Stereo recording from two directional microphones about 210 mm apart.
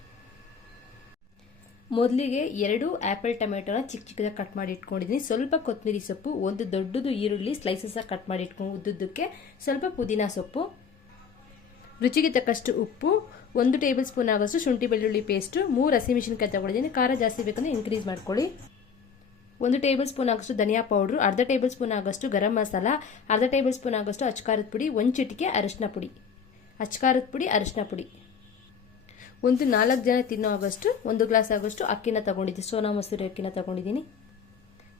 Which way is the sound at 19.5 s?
35° left (ahead or behind).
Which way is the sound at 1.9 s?
30° left (ahead or behind).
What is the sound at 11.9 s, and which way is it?
Speech, 50° left (ahead or behind).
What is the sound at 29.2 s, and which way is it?
Speech, 45° left (ahead or behind).